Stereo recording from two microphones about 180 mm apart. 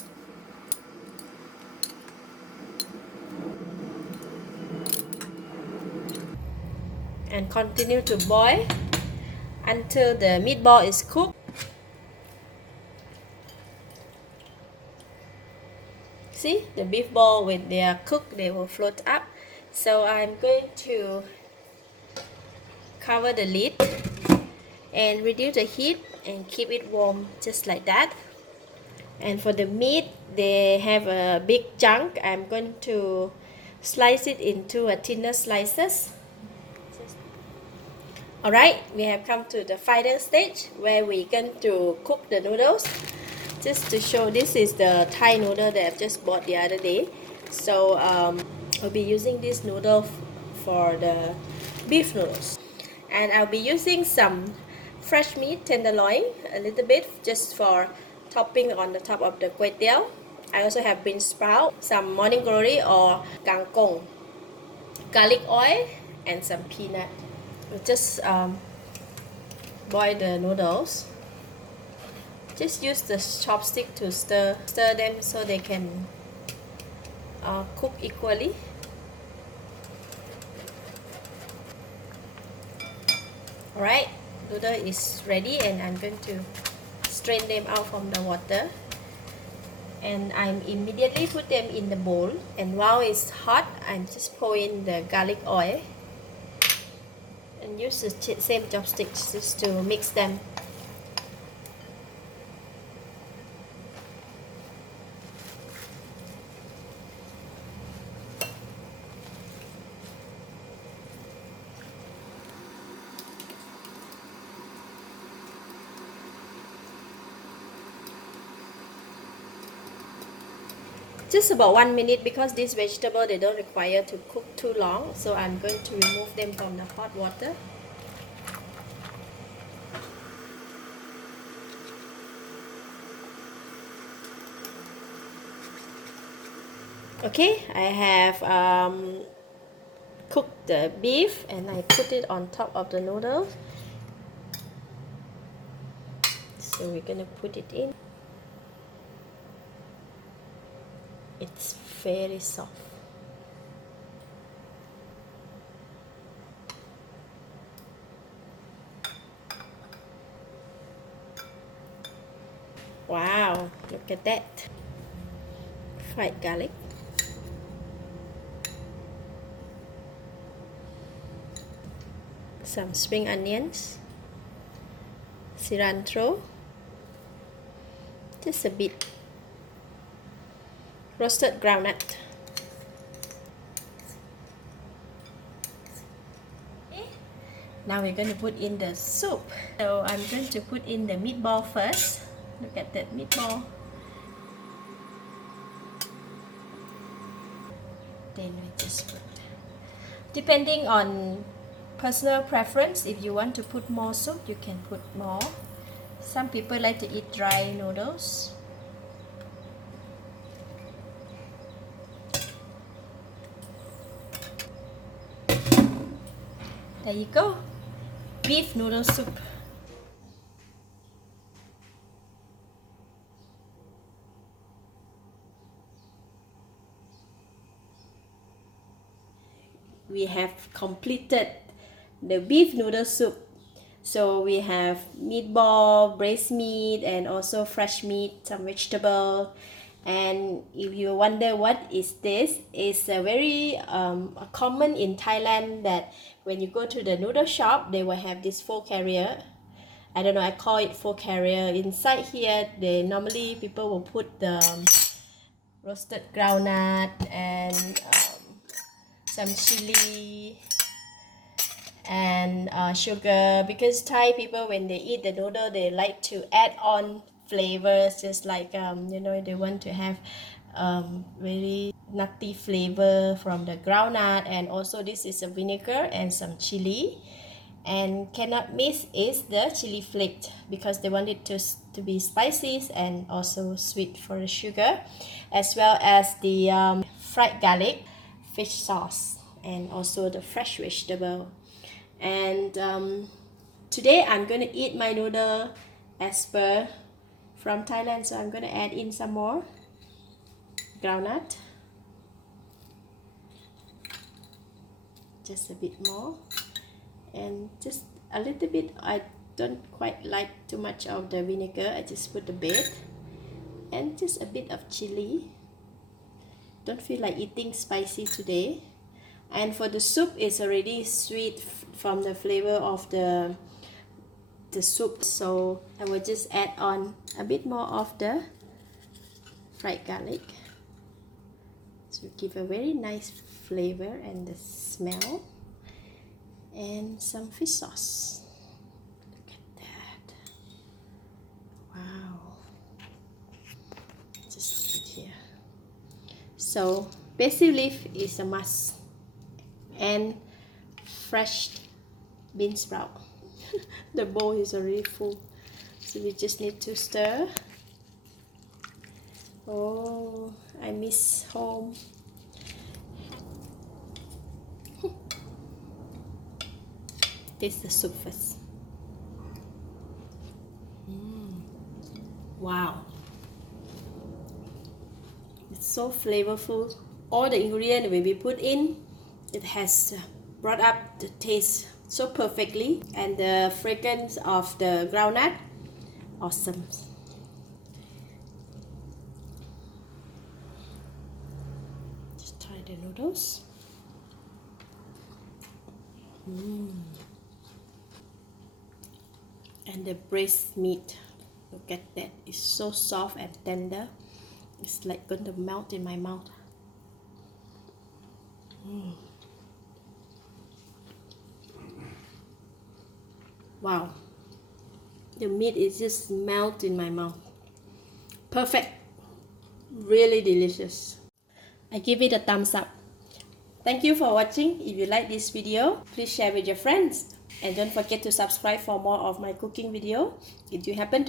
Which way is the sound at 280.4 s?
30° left (ahead or behind).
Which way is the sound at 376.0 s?
30° left (ahead or behind).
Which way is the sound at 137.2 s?
50° left (ahead or behind).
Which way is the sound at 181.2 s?
45° left (ahead or behind).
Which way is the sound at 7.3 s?
50° left (ahead or behind).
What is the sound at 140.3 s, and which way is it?
Cutlery, 40° left (ahead or behind).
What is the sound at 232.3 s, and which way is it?
Speech, 35° left (ahead or behind).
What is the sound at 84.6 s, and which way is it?
Speech, 55° left (ahead or behind).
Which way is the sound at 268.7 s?
35° left (ahead or behind).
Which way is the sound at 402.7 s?
30° left (ahead or behind).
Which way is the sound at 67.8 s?
55° left (ahead or behind).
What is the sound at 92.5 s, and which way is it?
A woman's voice, 50° left (ahead or behind).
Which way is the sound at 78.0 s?
55° left (ahead or behind).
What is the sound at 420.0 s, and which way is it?
A woman's voice, 25° left (ahead or behind).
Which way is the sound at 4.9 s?
10° left (ahead or behind).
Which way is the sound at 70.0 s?
45° left (ahead or behind).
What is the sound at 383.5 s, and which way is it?
Speech, 30° left (ahead or behind).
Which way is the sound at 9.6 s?
55° left (ahead or behind).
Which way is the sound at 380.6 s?
30° left (ahead or behind).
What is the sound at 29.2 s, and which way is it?
A woman's voice, 40° left (ahead or behind).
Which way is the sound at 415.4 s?
25° left (ahead or behind).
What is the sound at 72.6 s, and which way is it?
A woman's voice, 50° left (ahead or behind).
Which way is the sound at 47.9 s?
50° left (ahead or behind).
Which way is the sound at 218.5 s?
35° left (ahead or behind).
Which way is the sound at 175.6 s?
45° left (ahead or behind).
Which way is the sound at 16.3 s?
45° left (ahead or behind).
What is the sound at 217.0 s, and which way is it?
A woman's voice, 25° left (ahead or behind).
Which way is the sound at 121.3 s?
50° left (ahead or behind).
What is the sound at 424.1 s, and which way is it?
Speech, 35° left (ahead or behind).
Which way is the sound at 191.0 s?
5° left (ahead or behind).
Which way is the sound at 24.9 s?
60° left (ahead or behind).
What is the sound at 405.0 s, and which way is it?
Speech, 30° left (ahead or behind).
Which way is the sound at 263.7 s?
35° left (ahead or behind).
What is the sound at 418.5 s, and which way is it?
Speech, 25° left (ahead or behind).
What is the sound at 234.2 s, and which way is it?
Speech, 35° left (ahead or behind).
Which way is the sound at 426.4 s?
35° left (ahead or behind).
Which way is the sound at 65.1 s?
55° left (ahead or behind).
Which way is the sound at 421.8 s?
30° left (ahead or behind).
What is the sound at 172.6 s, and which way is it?
Speech, 45° left (ahead or behind).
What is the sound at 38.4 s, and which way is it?
A woman's voice, 50° left (ahead or behind).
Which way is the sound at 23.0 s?
50° left (ahead or behind).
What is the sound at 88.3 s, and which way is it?
Speech, 60° left (ahead or behind).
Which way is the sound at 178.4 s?
45° left (ahead or behind).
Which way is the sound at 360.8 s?
35° left (ahead or behind).